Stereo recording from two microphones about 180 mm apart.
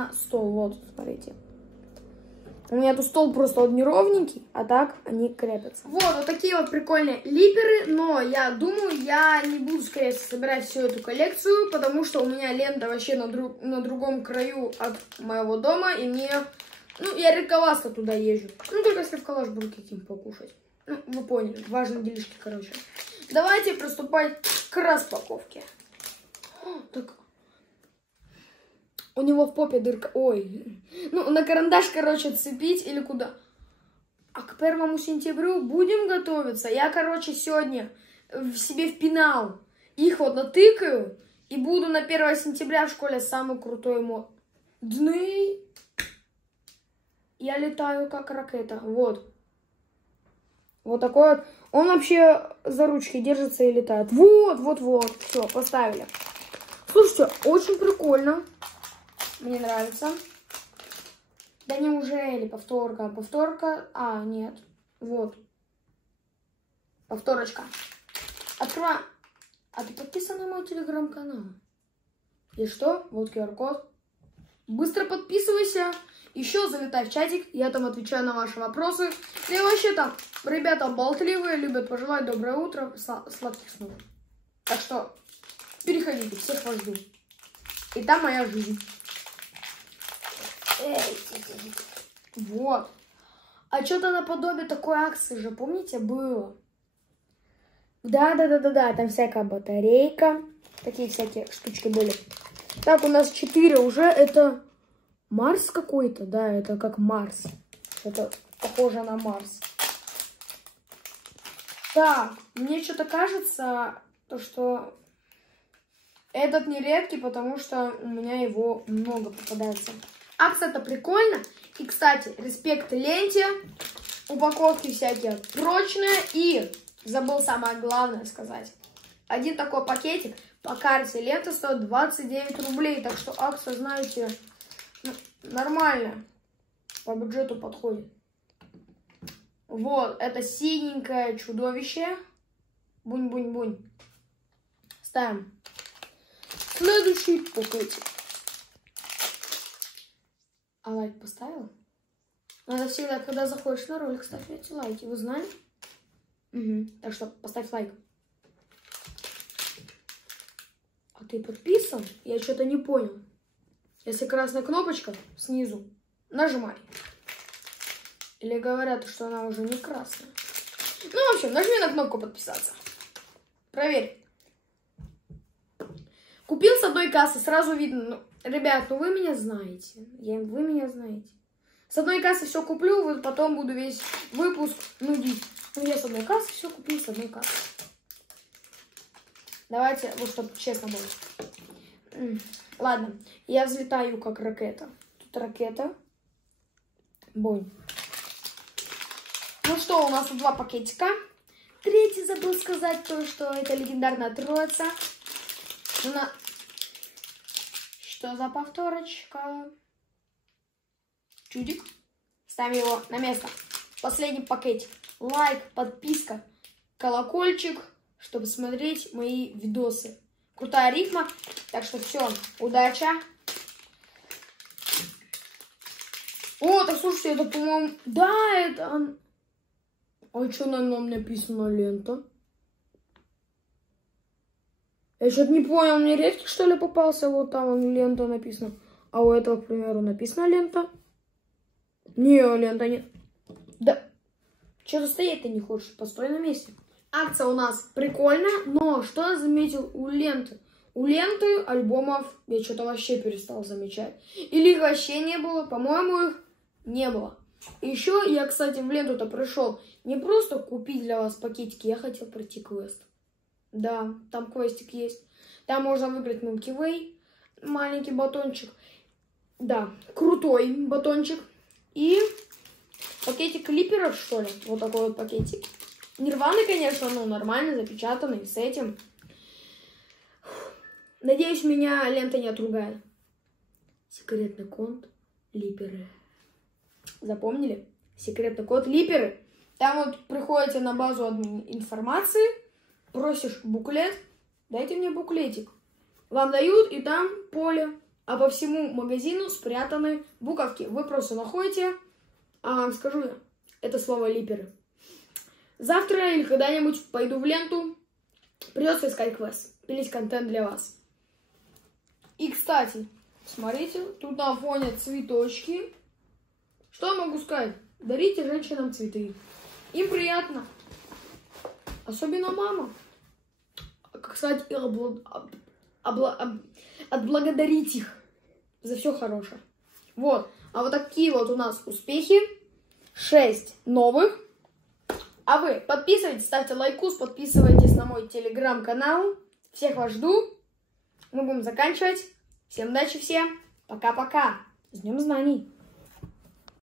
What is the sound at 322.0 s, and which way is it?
Speech, 5° right (ahead or behind).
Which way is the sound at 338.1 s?
5° right (ahead or behind).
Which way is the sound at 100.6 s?
15° right (ahead or behind).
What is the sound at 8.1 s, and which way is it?
Speech, 5° right (ahead or behind).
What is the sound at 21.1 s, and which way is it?
Speech, 5° right (ahead or behind).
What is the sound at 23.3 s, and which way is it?
A woman's voice, 5° right (ahead or behind).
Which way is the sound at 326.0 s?
5° right (ahead or behind).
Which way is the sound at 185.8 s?
Centre (ahead or behind).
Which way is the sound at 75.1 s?
5° right (ahead or behind).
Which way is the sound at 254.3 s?
5° right (ahead or behind).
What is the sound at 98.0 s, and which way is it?
A woman's voice, 5° right (ahead or behind).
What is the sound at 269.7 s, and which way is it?
Speech, 5° right (ahead or behind).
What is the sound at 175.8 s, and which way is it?
A woman's voice, 5° right (ahead or behind).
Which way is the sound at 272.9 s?
5° right (ahead or behind).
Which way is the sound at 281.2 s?
5° right (ahead or behind).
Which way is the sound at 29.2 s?
Centre (ahead or behind).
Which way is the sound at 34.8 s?
Centre (ahead or behind).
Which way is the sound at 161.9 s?
Centre (ahead or behind).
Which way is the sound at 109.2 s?
5° right (ahead or behind).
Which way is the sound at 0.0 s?
5° right (ahead or behind).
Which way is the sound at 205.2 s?
5° right (ahead or behind).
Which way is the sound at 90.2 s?
5° right (ahead or behind).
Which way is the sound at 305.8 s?
5° right (ahead or behind).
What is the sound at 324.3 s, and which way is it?
Speech, 5° right (ahead or behind).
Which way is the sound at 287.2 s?
5° right (ahead or behind).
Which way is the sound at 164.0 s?
Centre (ahead or behind).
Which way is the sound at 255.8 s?
5° right (ahead or behind).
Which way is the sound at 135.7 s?
Centre (ahead or behind).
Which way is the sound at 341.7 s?
10° right (ahead or behind).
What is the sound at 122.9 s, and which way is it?
A woman's voice, 5° left (ahead or behind).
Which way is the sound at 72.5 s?
5° right (ahead or behind).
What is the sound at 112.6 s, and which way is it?
Speech, 5° right (ahead or behind).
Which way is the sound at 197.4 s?
5° right (ahead or behind).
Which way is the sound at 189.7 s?
Centre (ahead or behind).